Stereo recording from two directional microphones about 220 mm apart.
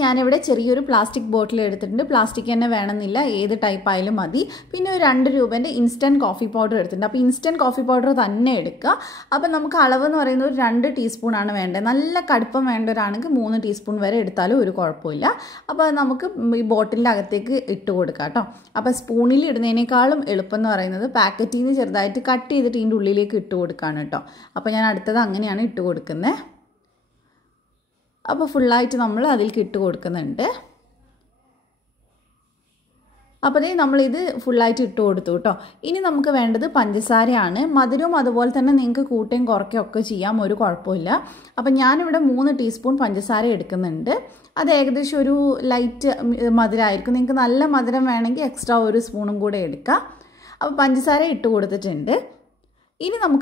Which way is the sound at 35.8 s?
20° left (ahead or behind).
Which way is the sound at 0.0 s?
20° left (ahead or behind).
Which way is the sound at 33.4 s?
20° left (ahead or behind).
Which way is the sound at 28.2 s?
20° left (ahead or behind).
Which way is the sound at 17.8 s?
15° left (ahead or behind).